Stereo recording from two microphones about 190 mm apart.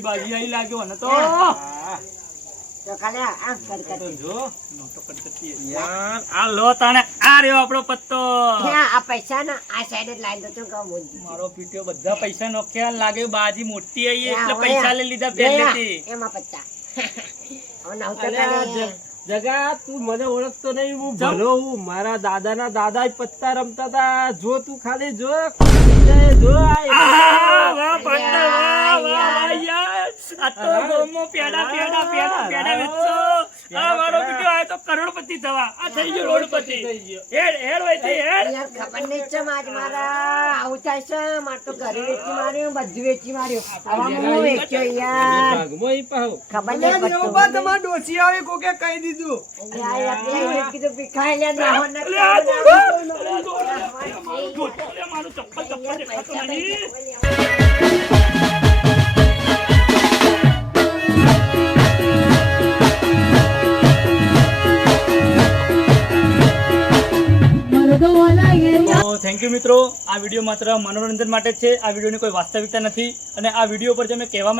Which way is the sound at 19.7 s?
15° right (ahead or behind).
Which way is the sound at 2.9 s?
15° left (ahead or behind).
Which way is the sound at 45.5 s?
60° right (ahead or behind).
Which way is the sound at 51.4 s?
Centre (ahead or behind).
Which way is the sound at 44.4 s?
10° right (ahead or behind).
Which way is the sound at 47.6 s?
Centre (ahead or behind).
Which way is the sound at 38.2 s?
5° right (ahead or behind).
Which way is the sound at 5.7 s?
10° right (ahead or behind).